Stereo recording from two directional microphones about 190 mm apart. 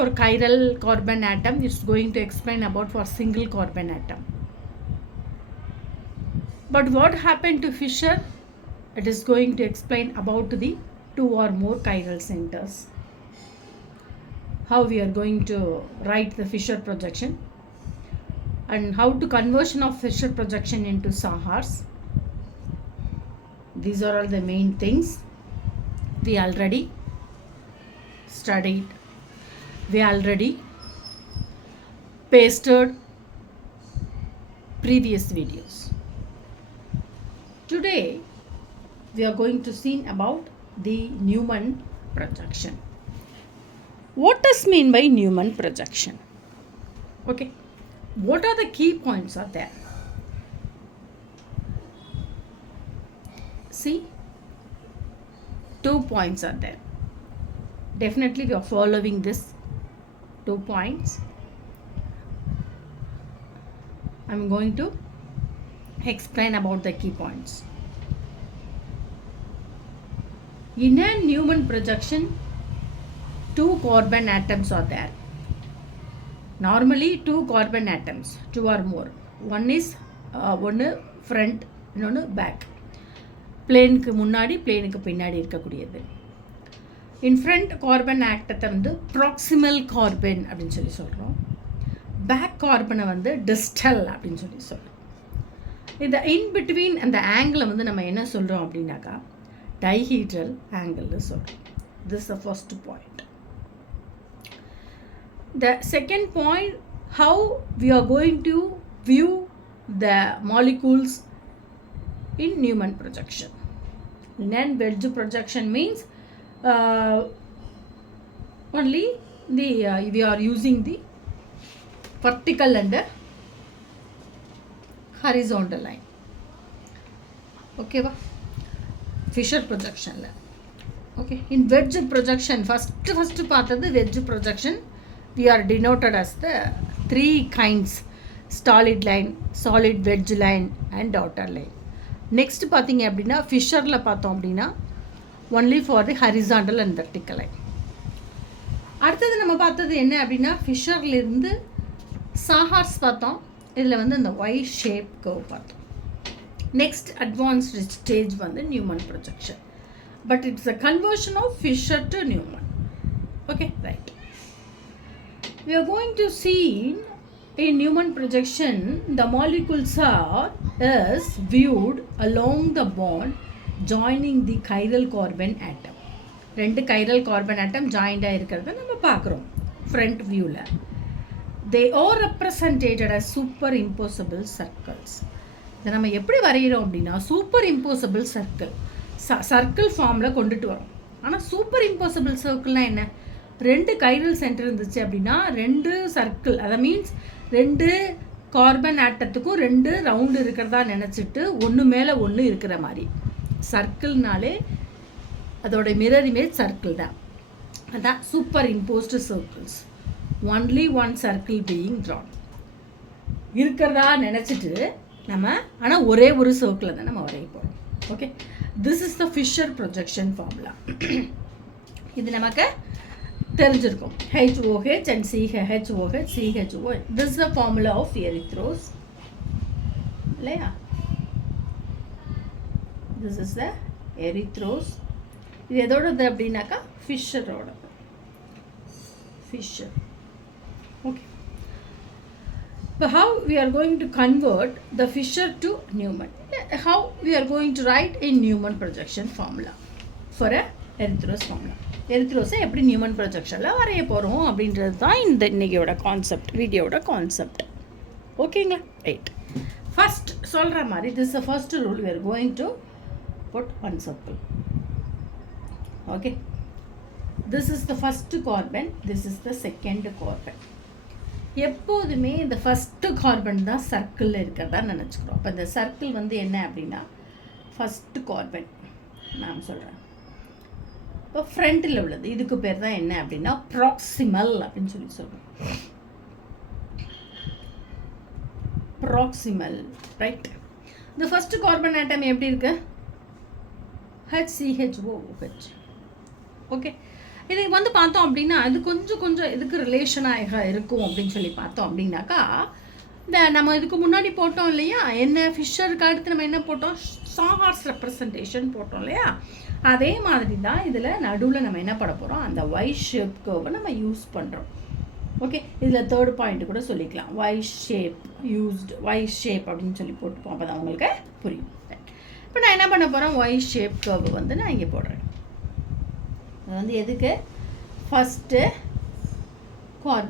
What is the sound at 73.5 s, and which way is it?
A woman's voice, 50° right (ahead or behind).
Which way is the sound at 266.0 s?
40° right (ahead or behind).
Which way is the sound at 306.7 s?
50° right (ahead or behind).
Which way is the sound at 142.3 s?
50° right (ahead or behind).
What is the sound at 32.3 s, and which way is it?
A woman's voice, 65° right (ahead or behind).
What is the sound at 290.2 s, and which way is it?
A woman's voice, 50° right (ahead or behind).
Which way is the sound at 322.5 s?
50° right (ahead or behind).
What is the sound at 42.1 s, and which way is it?
Speech, 55° right (ahead or behind).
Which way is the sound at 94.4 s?
55° right (ahead or behind).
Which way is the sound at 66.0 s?
55° right (ahead or behind).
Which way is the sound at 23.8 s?
50° right (ahead or behind).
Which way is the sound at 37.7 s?
50° right (ahead or behind).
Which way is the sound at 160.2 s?
55° right (ahead or behind).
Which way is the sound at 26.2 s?
60° right (ahead or behind).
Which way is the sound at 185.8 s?
60° right (ahead or behind).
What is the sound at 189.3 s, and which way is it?
A woman's voice, 55° right (ahead or behind).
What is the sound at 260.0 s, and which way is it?
A woman's voice, 65° right (ahead or behind).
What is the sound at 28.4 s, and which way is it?
A woman's voice, 60° right (ahead or behind).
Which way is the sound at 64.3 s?
50° right (ahead or behind).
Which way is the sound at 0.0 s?
60° right (ahead or behind).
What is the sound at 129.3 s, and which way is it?
A woman's voice, 50° right (ahead or behind).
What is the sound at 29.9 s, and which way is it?
A woman's voice, 60° right (ahead or behind).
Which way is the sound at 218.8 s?
50° right (ahead or behind).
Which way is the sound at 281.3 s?
45° right (ahead or behind).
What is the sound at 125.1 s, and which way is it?
A woman's voice, 50° right (ahead or behind).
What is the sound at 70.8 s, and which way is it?
A woman's voice, 50° right (ahead or behind).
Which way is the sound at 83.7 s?
65° right (ahead or behind).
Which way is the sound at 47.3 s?
55° right (ahead or behind).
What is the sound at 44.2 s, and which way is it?
A woman's voice, 40° right (ahead or behind).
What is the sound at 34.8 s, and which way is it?
A woman's voice, 65° right (ahead or behind).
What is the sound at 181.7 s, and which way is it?
A woman's voice, 50° right (ahead or behind).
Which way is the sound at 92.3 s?
50° right (ahead or behind).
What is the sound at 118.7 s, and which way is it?
A woman's voice, 55° right (ahead or behind).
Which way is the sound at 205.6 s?
65° right (ahead or behind).